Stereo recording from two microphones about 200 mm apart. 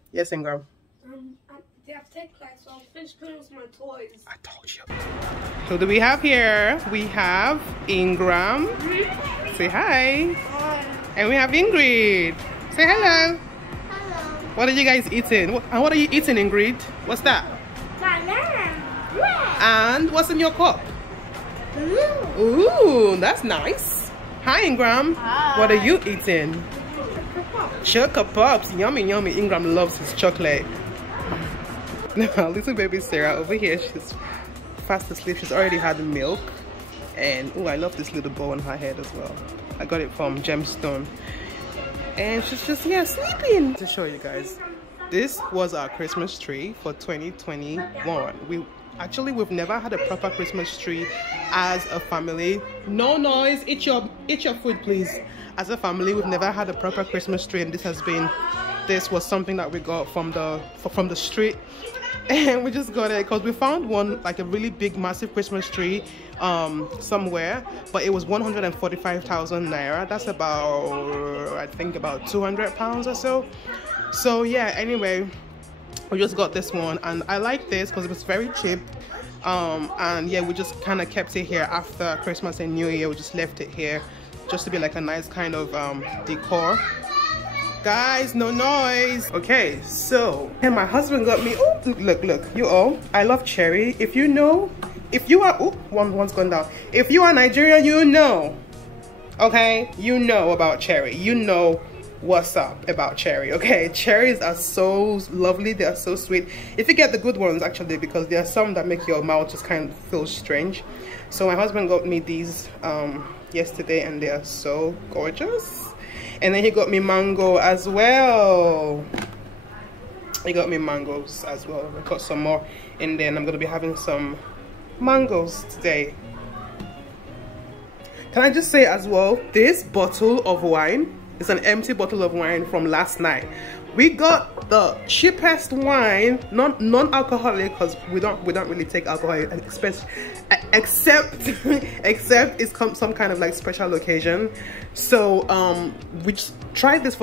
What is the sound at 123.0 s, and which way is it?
Speech, 5° left (ahead or behind).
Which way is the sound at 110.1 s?
20° right (ahead or behind).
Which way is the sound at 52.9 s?
30° left (ahead or behind).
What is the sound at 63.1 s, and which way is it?
Speech, 5° right (ahead or behind).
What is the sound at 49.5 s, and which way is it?
Speech, 5° right (ahead or behind).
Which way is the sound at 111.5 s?
5° left (ahead or behind).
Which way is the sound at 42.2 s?
10° right (ahead or behind).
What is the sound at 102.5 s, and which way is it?
Speech, 5° left (ahead or behind).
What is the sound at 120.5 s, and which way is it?
Speech, 5° left (ahead or behind).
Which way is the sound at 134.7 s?
30° left (ahead or behind).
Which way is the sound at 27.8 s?
10° right (ahead or behind).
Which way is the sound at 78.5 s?
15° right (ahead or behind).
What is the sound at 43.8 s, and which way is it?
Speech, 15° left (ahead or behind).